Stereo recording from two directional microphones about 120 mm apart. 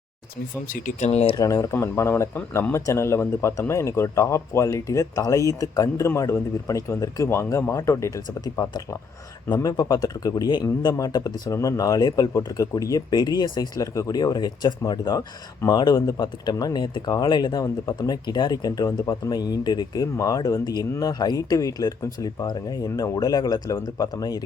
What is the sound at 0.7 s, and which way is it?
Speech, 85° left.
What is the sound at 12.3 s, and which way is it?
Speech, 30° left (ahead or behind).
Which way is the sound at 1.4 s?
30° left (ahead or behind).